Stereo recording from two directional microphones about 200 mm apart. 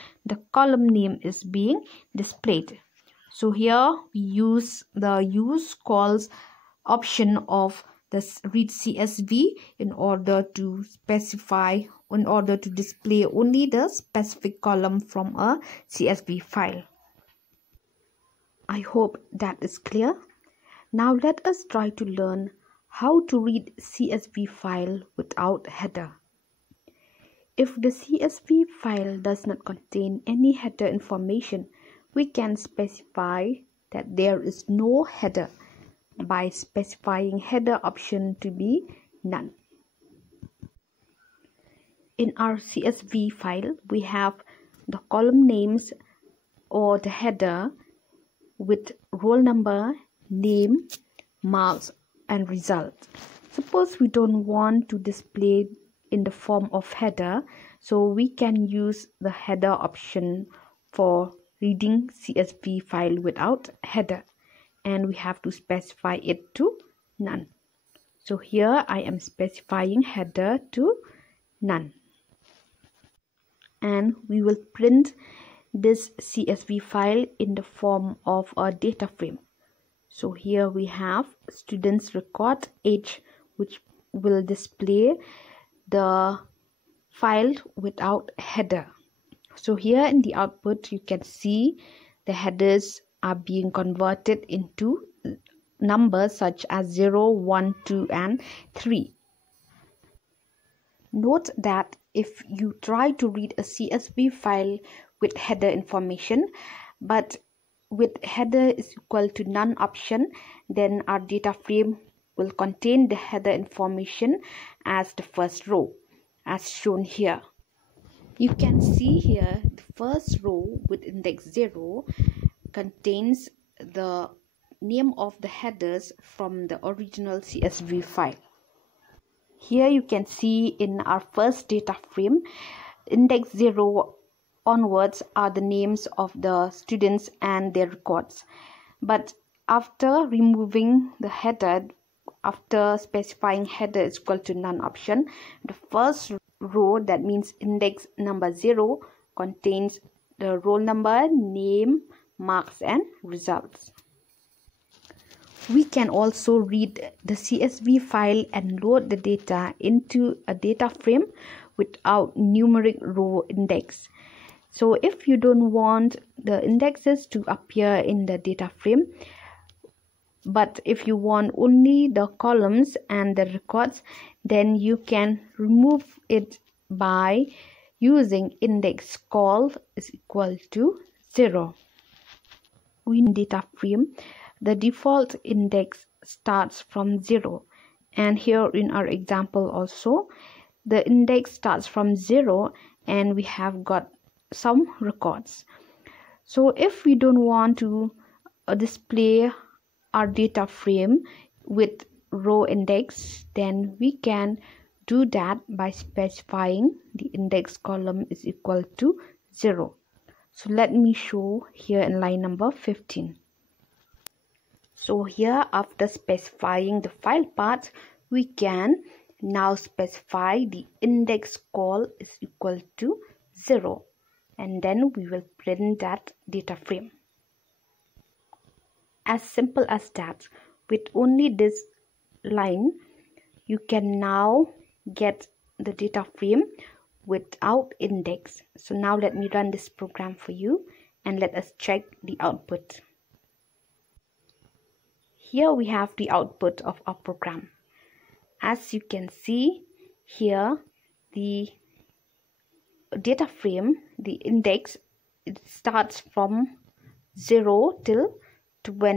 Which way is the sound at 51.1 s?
25° left (ahead or behind).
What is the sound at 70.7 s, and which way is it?
Speech, 5° left (ahead or behind).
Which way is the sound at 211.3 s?
15° left (ahead or behind).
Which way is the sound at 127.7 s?
5° left (ahead or behind).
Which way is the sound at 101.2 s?
10° left (ahead or behind).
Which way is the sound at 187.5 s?
5° left (ahead or behind).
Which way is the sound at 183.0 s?
5° left (ahead or behind).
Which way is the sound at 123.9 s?
20° right (ahead or behind).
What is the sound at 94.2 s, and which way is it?
Speech, centre (ahead or behind).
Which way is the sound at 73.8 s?
10° left (ahead or behind).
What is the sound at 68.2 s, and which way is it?
Speech, 5° left (ahead or behind).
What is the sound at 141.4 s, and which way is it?
Speech, centre (ahead or behind).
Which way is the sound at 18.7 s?
10° left (ahead or behind).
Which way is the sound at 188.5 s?
5° left (ahead or behind).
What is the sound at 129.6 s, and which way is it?
Speech, 10° left (ahead or behind).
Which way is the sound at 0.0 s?
5° left (ahead or behind).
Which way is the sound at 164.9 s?
5° left (ahead or behind).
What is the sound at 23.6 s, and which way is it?
Speech, 10° left (ahead or behind).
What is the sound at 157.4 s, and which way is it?
Speech, 15° left (ahead or behind).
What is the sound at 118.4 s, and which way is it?
Speech, 10° left (ahead or behind).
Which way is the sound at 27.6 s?
10° left (ahead or behind).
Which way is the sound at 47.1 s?
5° left (ahead or behind).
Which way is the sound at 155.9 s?
5° left (ahead or behind).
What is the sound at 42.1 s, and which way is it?
Speech, 5° left (ahead or behind).